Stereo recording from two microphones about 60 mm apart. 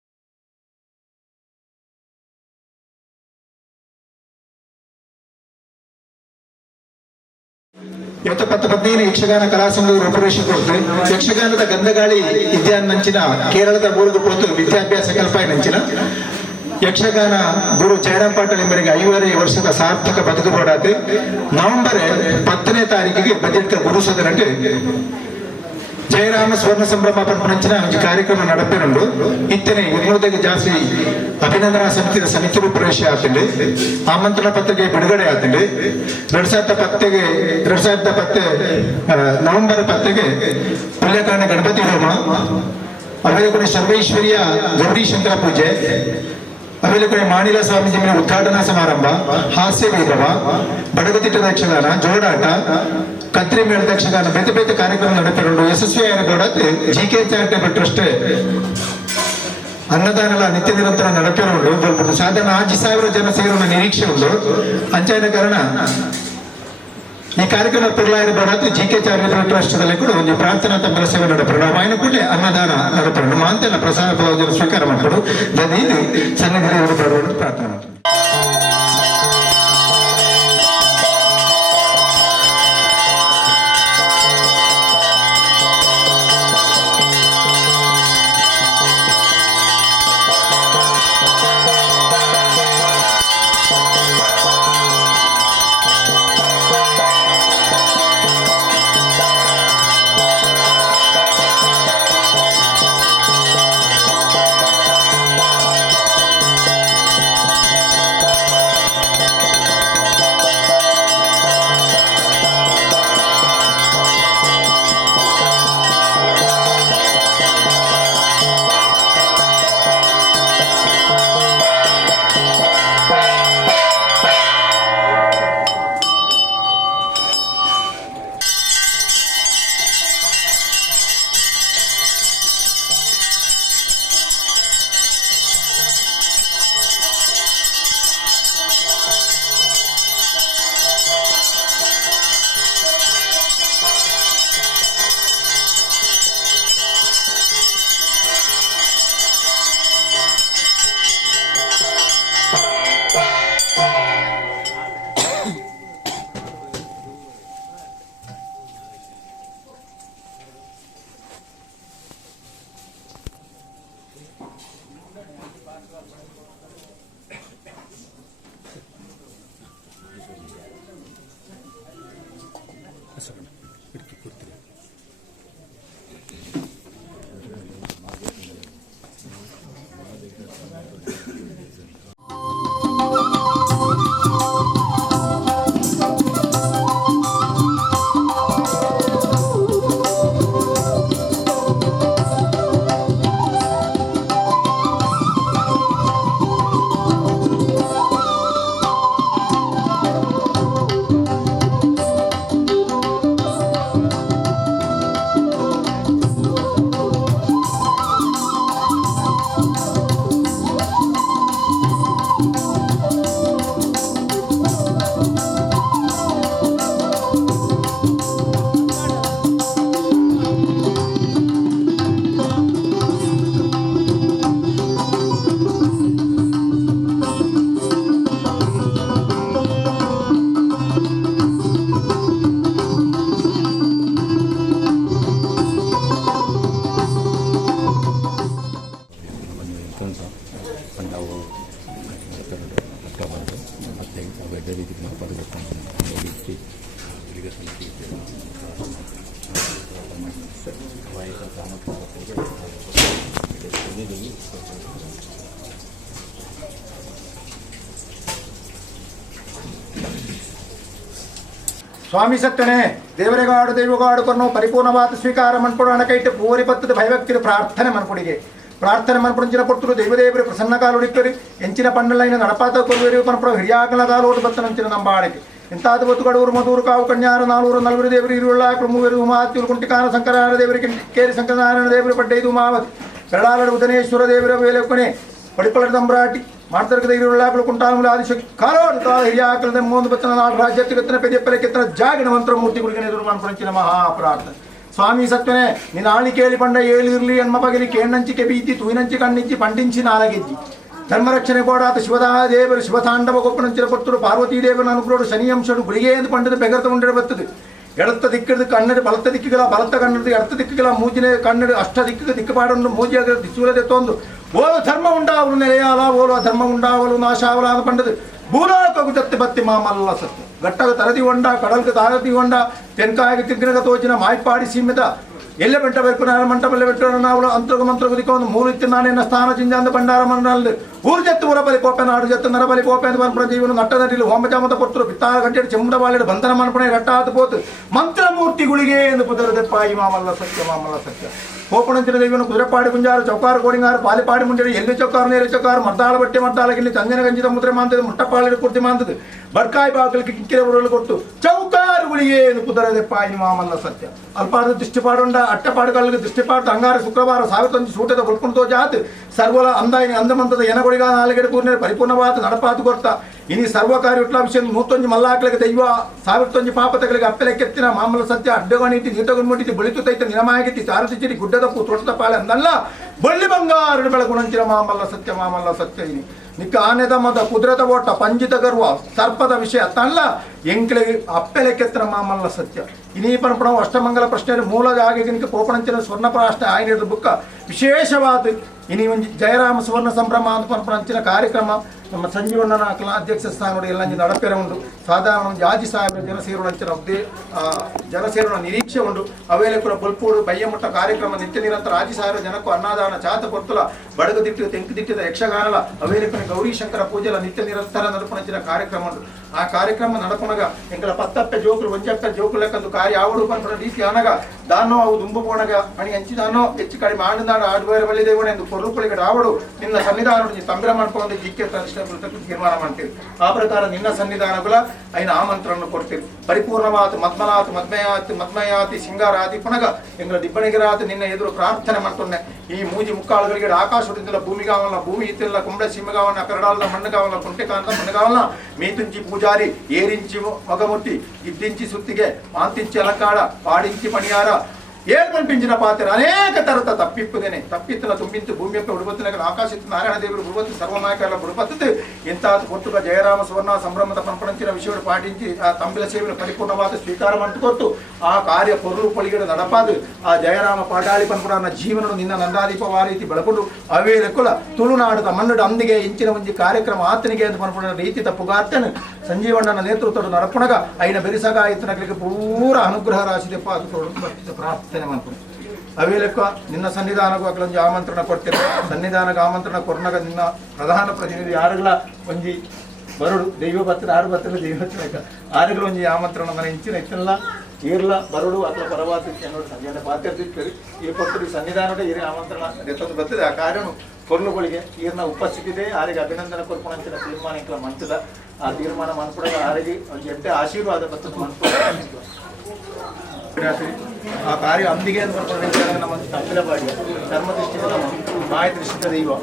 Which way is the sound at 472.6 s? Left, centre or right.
Centre.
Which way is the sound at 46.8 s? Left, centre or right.
Left.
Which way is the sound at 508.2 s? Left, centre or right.
Left.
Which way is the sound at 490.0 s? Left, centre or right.
Centre.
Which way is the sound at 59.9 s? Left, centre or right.
Left.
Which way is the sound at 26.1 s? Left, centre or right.
Left.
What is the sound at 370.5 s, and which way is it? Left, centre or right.
A man's voice, centre.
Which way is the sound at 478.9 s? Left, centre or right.
Centre.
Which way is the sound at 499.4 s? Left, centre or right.
Centre.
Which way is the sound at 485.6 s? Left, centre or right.
Centre.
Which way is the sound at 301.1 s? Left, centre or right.
Centre.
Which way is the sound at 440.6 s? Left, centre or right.
Centre.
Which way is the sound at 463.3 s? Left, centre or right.
Centre.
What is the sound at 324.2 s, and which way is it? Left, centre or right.
A man's voice, centre.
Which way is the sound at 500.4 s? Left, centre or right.
Centre.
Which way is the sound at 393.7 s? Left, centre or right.
Centre.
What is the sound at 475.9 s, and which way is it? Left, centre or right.
Speech, centre.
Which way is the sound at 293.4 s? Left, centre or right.
Centre.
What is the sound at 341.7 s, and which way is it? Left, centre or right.
A man's voice, centre.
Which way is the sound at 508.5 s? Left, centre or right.
Centre.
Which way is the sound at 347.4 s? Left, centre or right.
Centre.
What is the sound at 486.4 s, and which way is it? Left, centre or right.
Speech, centre.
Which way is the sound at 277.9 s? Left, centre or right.
Centre.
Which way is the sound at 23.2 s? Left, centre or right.
Centre.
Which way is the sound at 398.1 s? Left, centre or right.
Centre.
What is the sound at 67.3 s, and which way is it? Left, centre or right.
A man's voice, left.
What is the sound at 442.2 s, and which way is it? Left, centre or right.
Speech, centre.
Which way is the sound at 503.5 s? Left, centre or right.
Centre.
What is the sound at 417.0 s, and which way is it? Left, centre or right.
A man's voice, left.